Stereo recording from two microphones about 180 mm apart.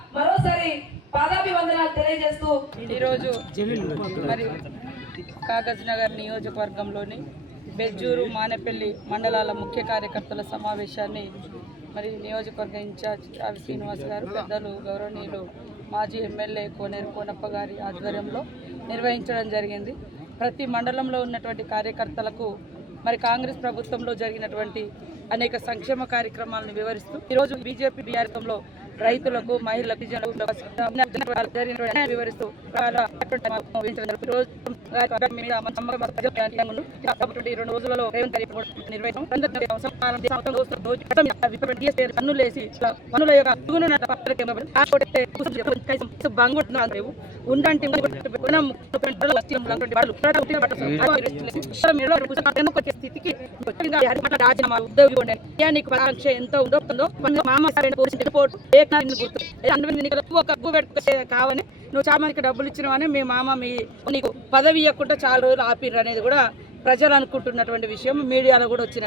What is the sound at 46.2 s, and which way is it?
Speech, 20° right (ahead or behind).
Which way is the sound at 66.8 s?
25° right (ahead or behind).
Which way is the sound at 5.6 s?
30° right (ahead or behind).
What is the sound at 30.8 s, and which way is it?
Speech, 20° right (ahead or behind).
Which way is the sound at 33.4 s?
20° right (ahead or behind).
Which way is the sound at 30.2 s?
Centre (ahead or behind).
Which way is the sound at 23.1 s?
30° right (ahead or behind).